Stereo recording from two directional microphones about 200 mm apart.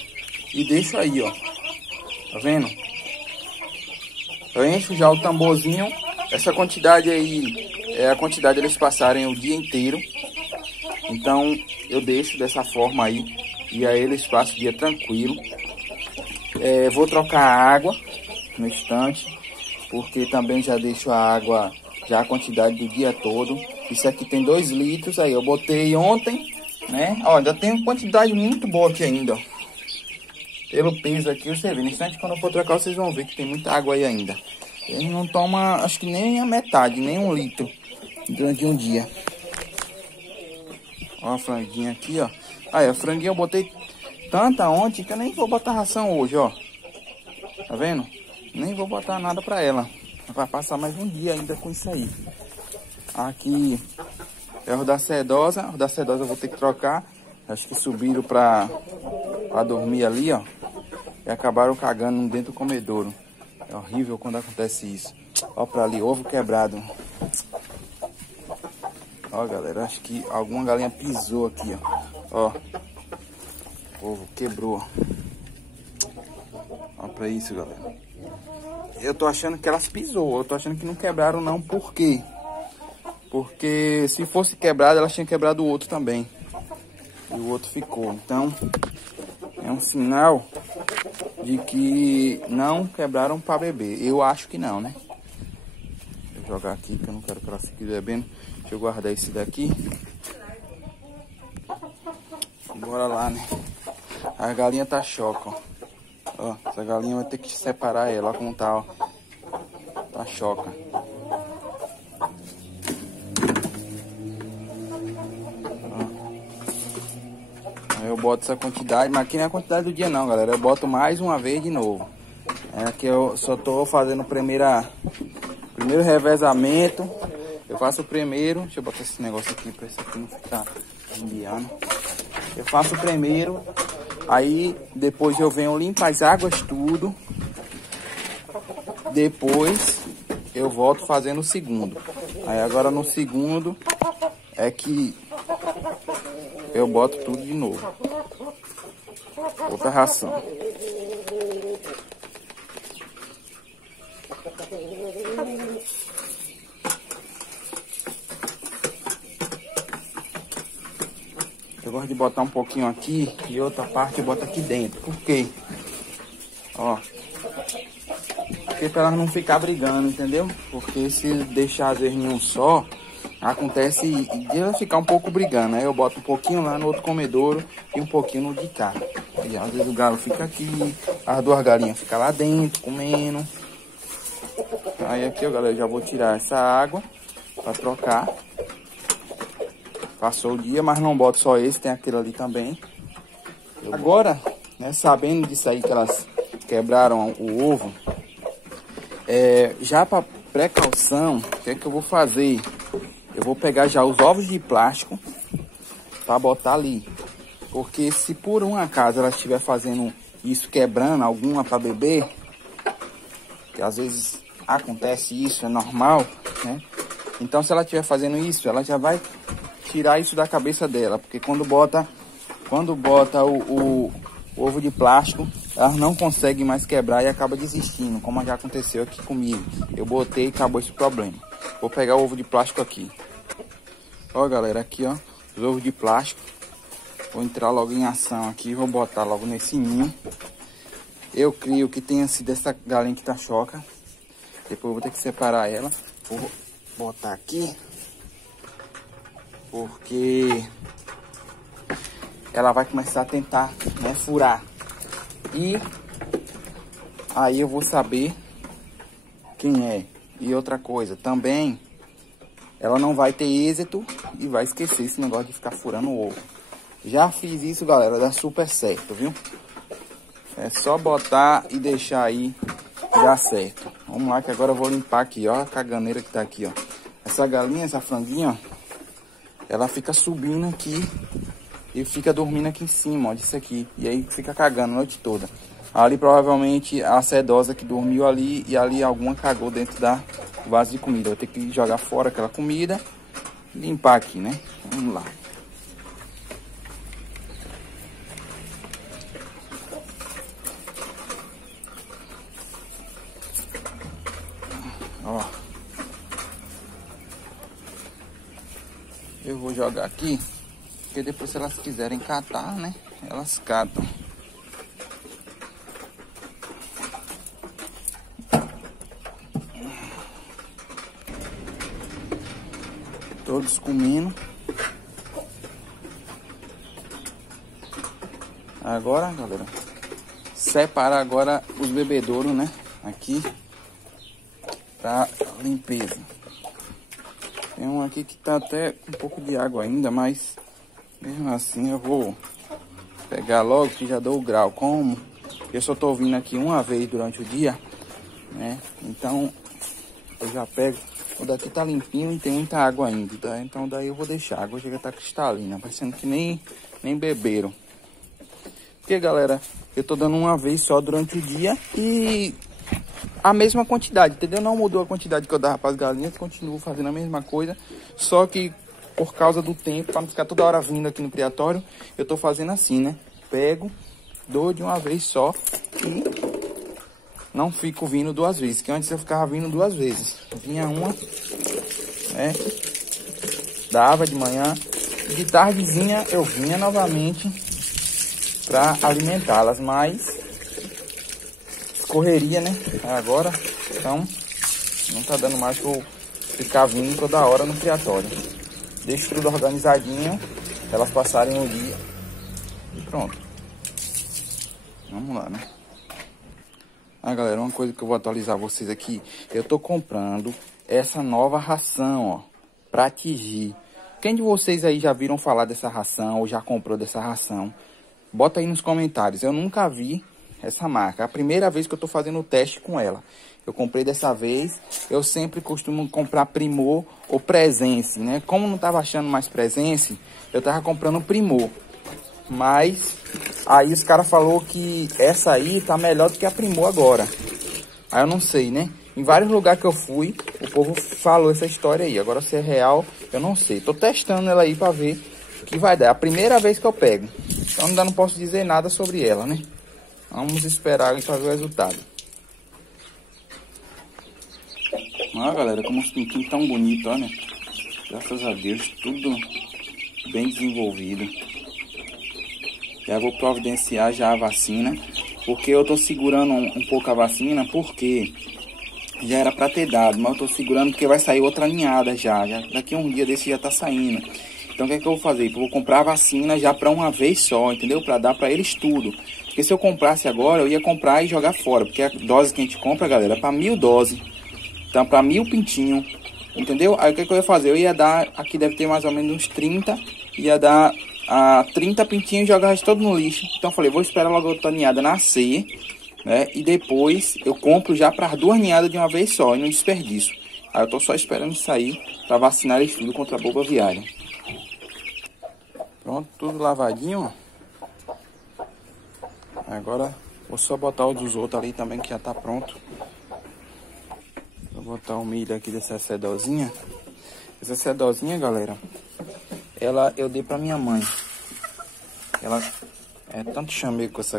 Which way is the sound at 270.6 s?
10° right (ahead or behind).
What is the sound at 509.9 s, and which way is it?
Speech, 20° left (ahead or behind).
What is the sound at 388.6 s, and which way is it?
Speech, 5° left (ahead or behind).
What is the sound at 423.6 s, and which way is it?
Speech, 10° left (ahead or behind).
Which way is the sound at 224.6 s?
10° left (ahead or behind).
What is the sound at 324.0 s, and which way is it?
Speech, 15° left (ahead or behind).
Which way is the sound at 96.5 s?
10° left (ahead or behind).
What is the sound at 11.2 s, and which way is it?
Speech, 15° left (ahead or behind).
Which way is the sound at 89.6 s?
10° left (ahead or behind).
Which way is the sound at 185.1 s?
5° left (ahead or behind).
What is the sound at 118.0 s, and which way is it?
Speech, 5° left (ahead or behind).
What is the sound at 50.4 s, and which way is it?
Speech, 10° left (ahead or behind).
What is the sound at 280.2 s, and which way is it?
Speech, 10° right (ahead or behind).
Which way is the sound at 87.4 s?
15° left (ahead or behind).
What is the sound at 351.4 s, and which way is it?
Speech, 25° left (ahead or behind).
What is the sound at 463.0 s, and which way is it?
Speech, centre (ahead or behind).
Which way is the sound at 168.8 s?
15° left (ahead or behind).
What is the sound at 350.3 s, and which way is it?
Bird, 10° left (ahead or behind).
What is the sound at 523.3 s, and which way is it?
Speech, 5° left (ahead or behind).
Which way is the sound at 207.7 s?
Centre (ahead or behind).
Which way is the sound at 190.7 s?
15° left (ahead or behind).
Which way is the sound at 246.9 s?
20° left (ahead or behind).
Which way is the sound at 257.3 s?
15° left (ahead or behind).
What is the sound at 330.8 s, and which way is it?
Speech, centre (ahead or behind).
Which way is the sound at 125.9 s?
10° left (ahead or behind).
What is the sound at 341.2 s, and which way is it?
Speech, 5° right (ahead or behind).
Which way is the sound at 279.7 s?
Centre (ahead or behind).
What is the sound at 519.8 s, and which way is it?
Speech, 5° left (ahead or behind).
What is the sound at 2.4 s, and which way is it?
Speech, centre (ahead or behind).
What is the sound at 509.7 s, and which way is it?
Speech, 5° left (ahead or behind).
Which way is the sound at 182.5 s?
10° left (ahead or behind).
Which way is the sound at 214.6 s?
20° left (ahead or behind).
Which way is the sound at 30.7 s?
5° left (ahead or behind).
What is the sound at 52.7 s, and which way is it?
Bird, 10° left (ahead or behind).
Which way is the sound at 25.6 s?
5° left (ahead or behind).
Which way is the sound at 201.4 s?
Centre (ahead or behind).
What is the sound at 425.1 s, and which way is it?
Speech, centre (ahead or behind).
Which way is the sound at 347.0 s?
10° right (ahead or behind).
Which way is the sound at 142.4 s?
10° left (ahead or behind).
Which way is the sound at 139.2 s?
Centre (ahead or behind).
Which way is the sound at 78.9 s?
15° left (ahead or behind).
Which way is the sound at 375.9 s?
10° left (ahead or behind).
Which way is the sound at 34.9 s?
15° left (ahead or behind).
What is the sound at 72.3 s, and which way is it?
Speech, centre (ahead or behind).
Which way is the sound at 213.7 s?
15° left (ahead or behind).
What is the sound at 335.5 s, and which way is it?
Speech, 5° left (ahead or behind).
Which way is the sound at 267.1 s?
25° left (ahead or behind).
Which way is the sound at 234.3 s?
5° left (ahead or behind).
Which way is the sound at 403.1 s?
5° left (ahead or behind).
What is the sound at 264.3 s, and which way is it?
Speech, 10° left (ahead or behind).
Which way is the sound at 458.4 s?
5° left (ahead or behind).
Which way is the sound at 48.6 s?
5° right (ahead or behind).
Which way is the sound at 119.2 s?
10° left (ahead or behind).